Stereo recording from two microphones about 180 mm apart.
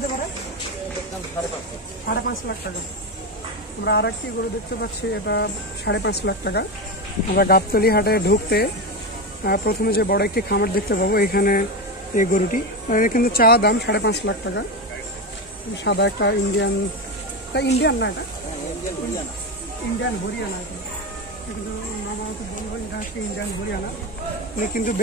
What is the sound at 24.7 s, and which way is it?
Speech, 50° left (ahead or behind).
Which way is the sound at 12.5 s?
50° left (ahead or behind).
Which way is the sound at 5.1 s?
70° left (ahead or behind).